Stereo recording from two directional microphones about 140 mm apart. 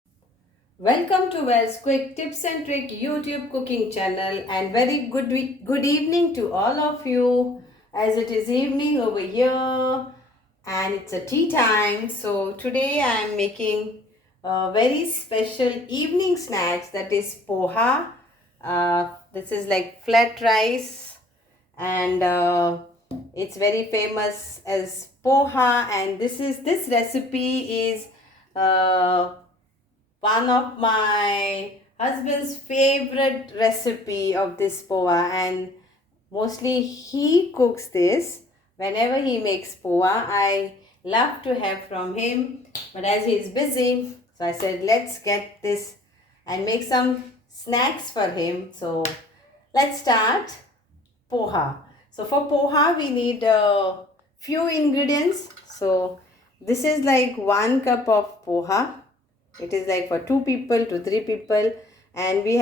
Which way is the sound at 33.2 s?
30° left (ahead or behind).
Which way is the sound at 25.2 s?
20° left (ahead or behind).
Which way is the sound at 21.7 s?
15° left (ahead or behind).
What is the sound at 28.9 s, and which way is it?
Speech, 40° left (ahead or behind).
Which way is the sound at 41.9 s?
45° left (ahead or behind).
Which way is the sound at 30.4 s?
30° left (ahead or behind).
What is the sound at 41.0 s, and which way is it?
Speech, 35° left (ahead or behind).